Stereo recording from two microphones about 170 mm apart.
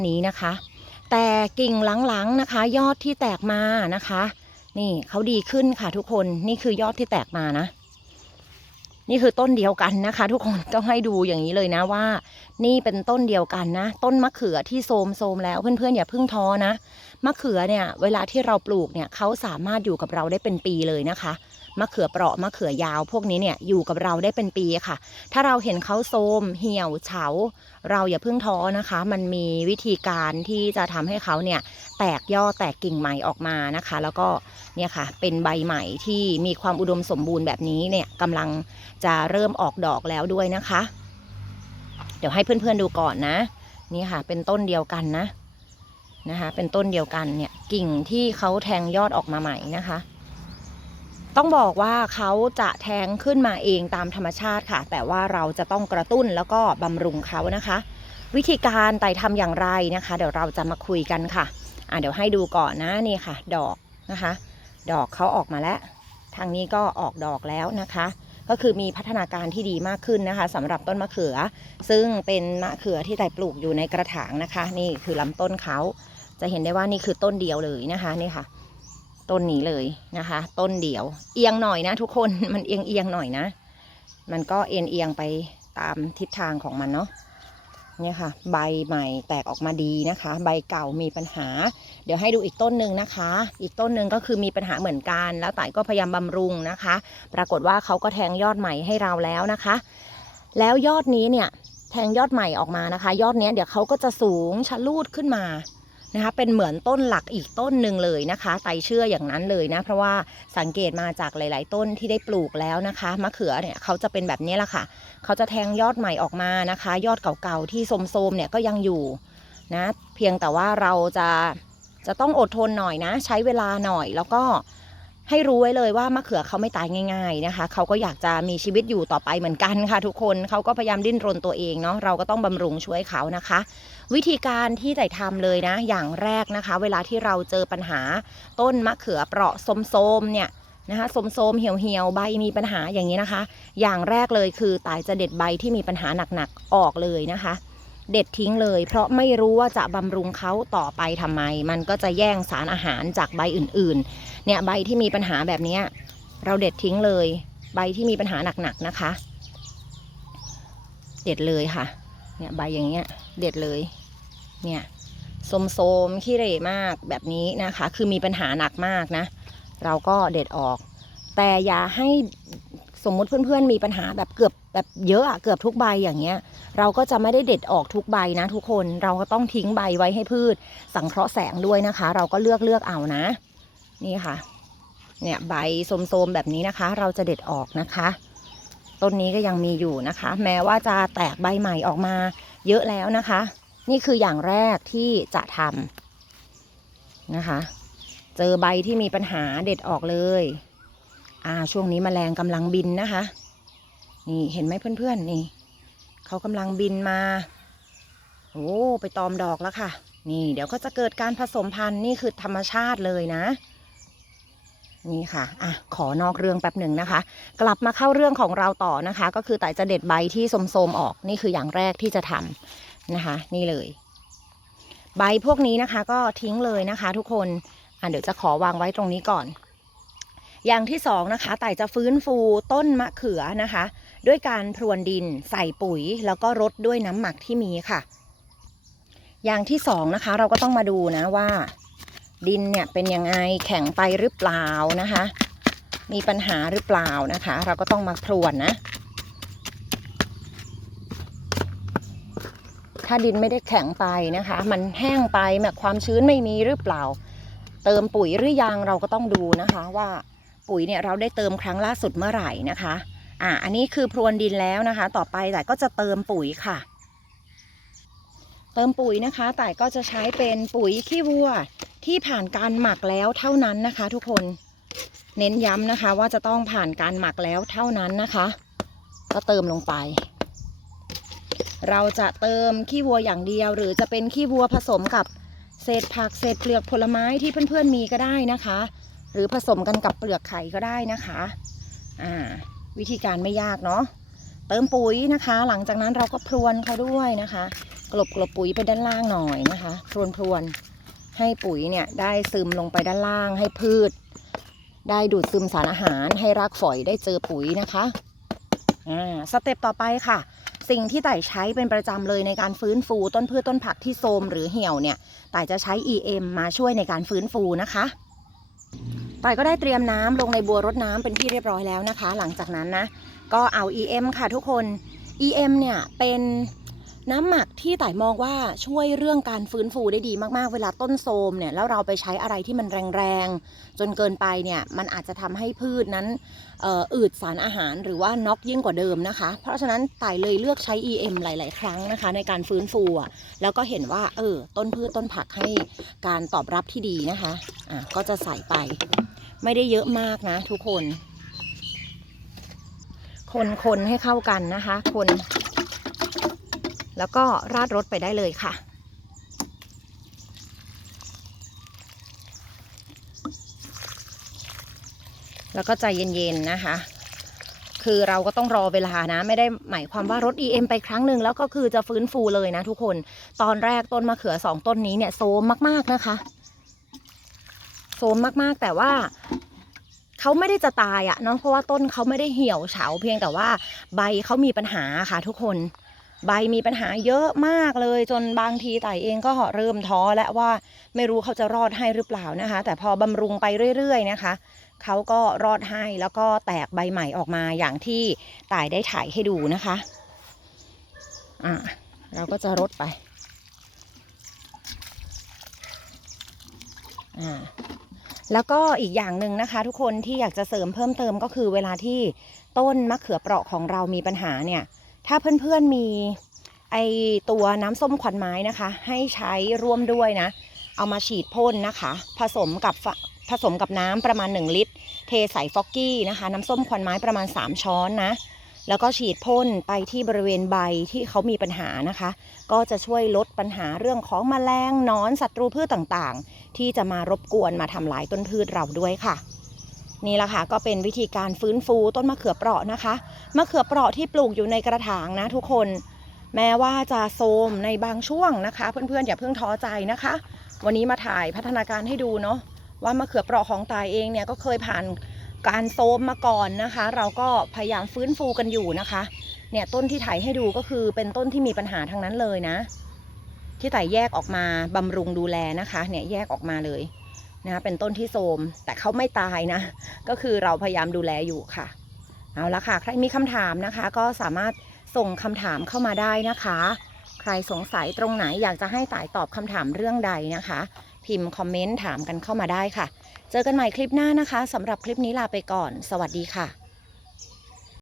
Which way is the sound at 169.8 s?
15° left (ahead or behind).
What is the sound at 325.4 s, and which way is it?
Speech, 20° right (ahead or behind).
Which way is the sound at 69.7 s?
10° left (ahead or behind).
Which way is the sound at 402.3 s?
40° left (ahead or behind).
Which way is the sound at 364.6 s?
10° right (ahead or behind).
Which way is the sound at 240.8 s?
20° right (ahead or behind).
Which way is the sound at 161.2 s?
5° left (ahead or behind).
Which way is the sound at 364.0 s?
10° right (ahead or behind).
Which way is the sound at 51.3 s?
5° left (ahead or behind).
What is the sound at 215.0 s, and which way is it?
Speech, 15° left (ahead or behind).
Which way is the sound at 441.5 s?
5° left (ahead or behind).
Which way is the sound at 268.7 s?
35° left (ahead or behind).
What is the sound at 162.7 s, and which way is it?
Speech, 10° left (ahead or behind).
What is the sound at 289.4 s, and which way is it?
Speech, 15° left (ahead or behind).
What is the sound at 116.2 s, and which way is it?
Speech, 5° left (ahead or behind).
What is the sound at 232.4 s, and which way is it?
Speech, 5° left (ahead or behind).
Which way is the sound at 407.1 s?
25° left (ahead or behind).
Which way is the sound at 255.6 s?
Centre (ahead or behind).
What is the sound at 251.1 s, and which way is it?
Walk, 10° left (ahead or behind).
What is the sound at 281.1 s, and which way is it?
Speech, 35° left (ahead or behind).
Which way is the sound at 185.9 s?
Centre (ahead or behind).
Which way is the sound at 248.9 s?
Centre (ahead or behind).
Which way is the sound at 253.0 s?
15° left (ahead or behind).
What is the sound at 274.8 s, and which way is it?
Speech, 40° left (ahead or behind).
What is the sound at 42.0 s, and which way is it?
Speech, 5° left (ahead or behind).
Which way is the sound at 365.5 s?
5° right (ahead or behind).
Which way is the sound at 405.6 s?
Centre (ahead or behind).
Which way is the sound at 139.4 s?
5° left (ahead or behind).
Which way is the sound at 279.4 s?
20° left (ahead or behind).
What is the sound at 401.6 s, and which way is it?
Speech, 60° left (ahead or behind).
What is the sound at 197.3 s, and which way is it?
Speech, 10° left (ahead or behind).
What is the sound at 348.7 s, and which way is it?
Speech, 35° right (ahead or behind).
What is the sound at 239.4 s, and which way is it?
Speech, 5° left (ahead or behind).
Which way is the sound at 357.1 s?
10° left (ahead or behind).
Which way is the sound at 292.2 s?
60° left (ahead or behind).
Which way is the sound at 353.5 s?
5° left (ahead or behind).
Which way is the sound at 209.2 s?
Centre (ahead or behind).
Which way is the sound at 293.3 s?
30° left (ahead or behind).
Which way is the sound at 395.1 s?
10° left (ahead or behind).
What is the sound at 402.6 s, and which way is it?
Speech, 25° left (ahead or behind).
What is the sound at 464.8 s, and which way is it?
Speech, 5° left (ahead or behind).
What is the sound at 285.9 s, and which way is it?
Speech, 35° left (ahead or behind).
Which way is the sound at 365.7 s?
5° left (ahead or behind).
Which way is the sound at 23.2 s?
5° left (ahead or behind).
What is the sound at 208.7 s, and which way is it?
Speech, centre (ahead or behind).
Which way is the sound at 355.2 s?
25° left (ahead or behind).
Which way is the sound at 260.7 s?
5° right (ahead or behind).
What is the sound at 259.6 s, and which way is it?
Speech, 15° right (ahead or behind).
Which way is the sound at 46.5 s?
5° left (ahead or behind).